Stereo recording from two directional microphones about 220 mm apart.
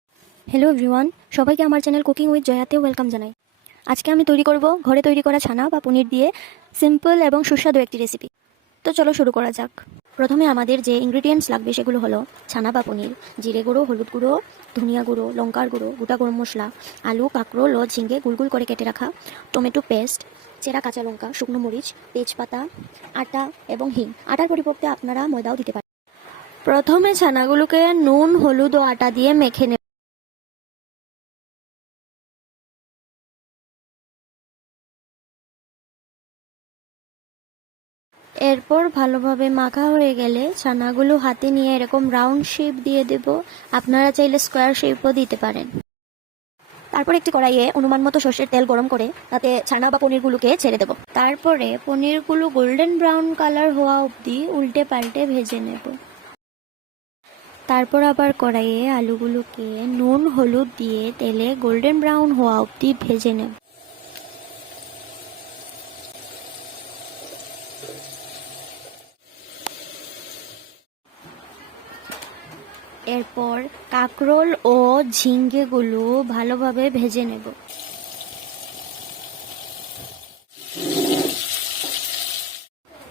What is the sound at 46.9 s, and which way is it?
Speech, 40° right (ahead or behind).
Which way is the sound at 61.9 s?
45° right (ahead or behind).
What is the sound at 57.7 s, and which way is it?
Speech, 45° right (ahead or behind).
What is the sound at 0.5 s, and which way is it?
A woman's voice, 50° right (ahead or behind).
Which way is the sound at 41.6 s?
40° right (ahead or behind).